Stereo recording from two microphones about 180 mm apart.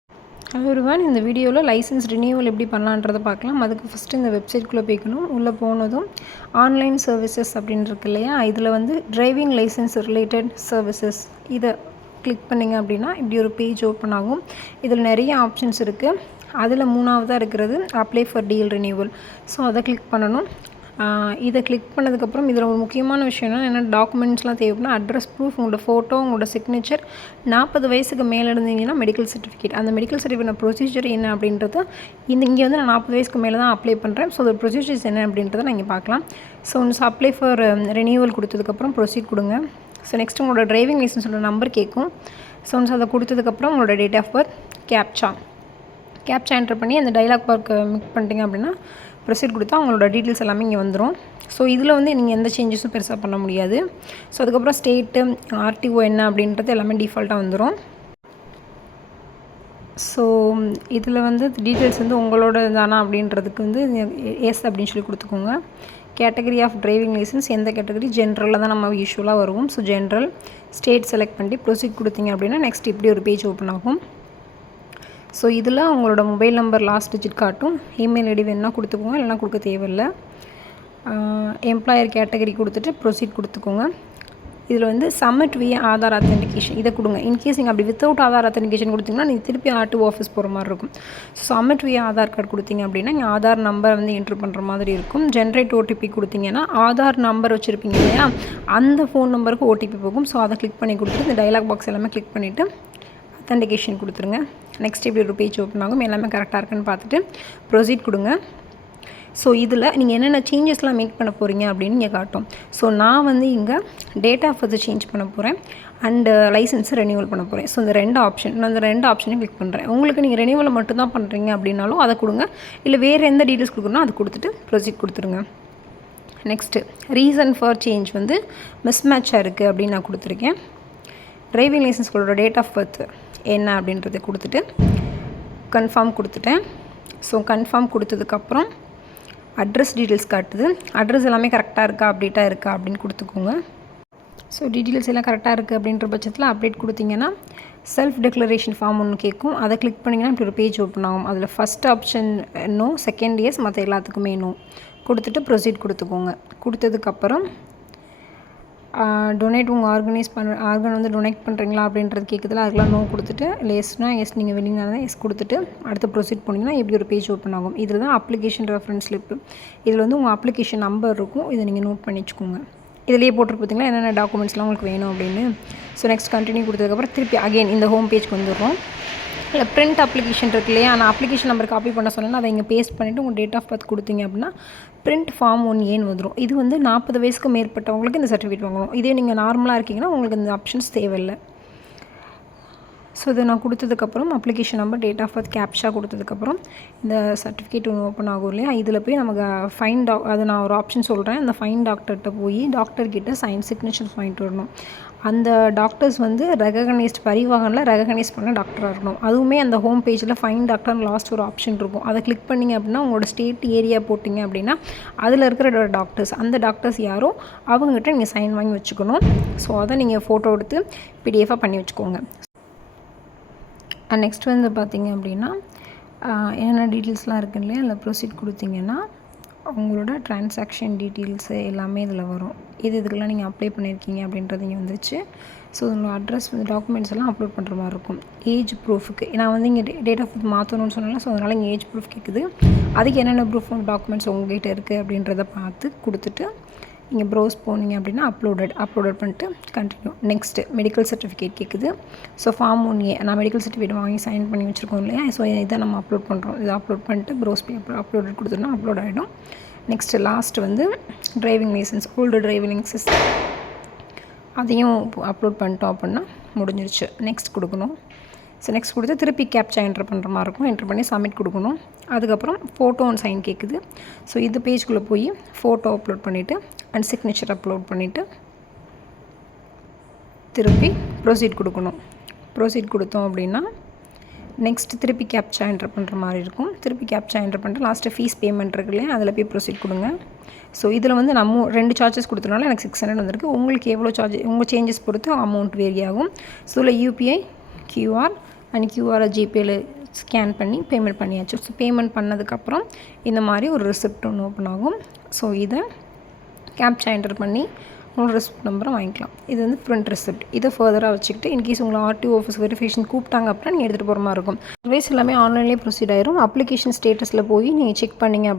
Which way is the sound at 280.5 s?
15° left (ahead or behind).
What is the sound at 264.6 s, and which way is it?
Speech, 15° left (ahead or behind).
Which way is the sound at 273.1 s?
10° left (ahead or behind).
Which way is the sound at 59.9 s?
15° left (ahead or behind).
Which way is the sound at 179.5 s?
5° left (ahead or behind).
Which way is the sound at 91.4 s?
10° left (ahead or behind).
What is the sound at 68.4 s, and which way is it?
A woman's voice, 15° left (ahead or behind).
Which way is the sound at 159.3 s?
15° left (ahead or behind).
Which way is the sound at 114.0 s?
10° left (ahead or behind).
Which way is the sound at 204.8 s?
15° left (ahead or behind).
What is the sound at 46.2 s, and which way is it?
A woman's voice, 5° left (ahead or behind).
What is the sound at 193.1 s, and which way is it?
A woman's voice, 10° left (ahead or behind).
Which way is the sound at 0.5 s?
20° left (ahead or behind).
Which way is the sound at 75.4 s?
15° left (ahead or behind).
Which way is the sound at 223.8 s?
20° left (ahead or behind).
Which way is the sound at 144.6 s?
20° left (ahead or behind).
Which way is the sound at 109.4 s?
10° left (ahead or behind).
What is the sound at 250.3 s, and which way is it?
Speech, 15° left (ahead or behind).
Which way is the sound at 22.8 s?
5° left (ahead or behind).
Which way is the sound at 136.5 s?
10° left (ahead or behind).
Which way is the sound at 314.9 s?
25° left (ahead or behind).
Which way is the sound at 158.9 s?
20° left (ahead or behind).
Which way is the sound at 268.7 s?
15° left (ahead or behind).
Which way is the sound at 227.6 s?
15° left (ahead or behind).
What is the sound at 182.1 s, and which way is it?
A woman's voice, 10° left (ahead or behind).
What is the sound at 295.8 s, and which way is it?
A woman's voice, 15° left (ahead or behind).